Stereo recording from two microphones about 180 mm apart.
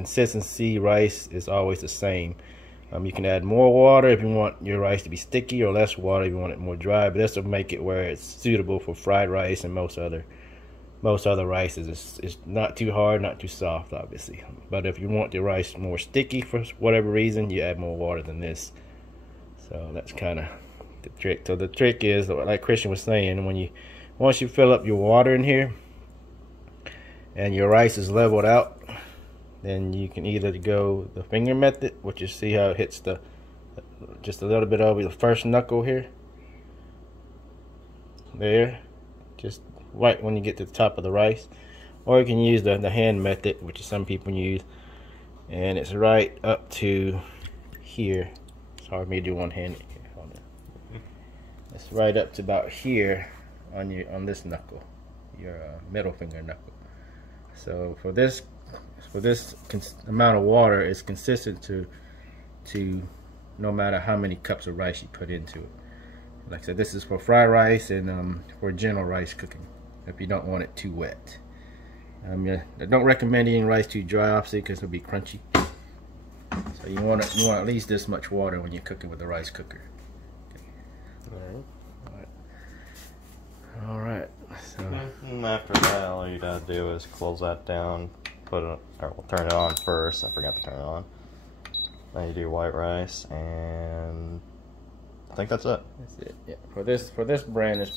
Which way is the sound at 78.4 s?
70° right (ahead or behind).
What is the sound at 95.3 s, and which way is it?
Speech, 25° left (ahead or behind).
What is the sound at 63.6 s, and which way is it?
Speech, 65° right (ahead or behind).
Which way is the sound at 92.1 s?
25° left (ahead or behind).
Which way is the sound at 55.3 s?
75° right (ahead or behind).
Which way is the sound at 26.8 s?
5° right (ahead or behind).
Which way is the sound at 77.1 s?
75° right (ahead or behind).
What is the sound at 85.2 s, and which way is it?
Speech, 25° left (ahead or behind).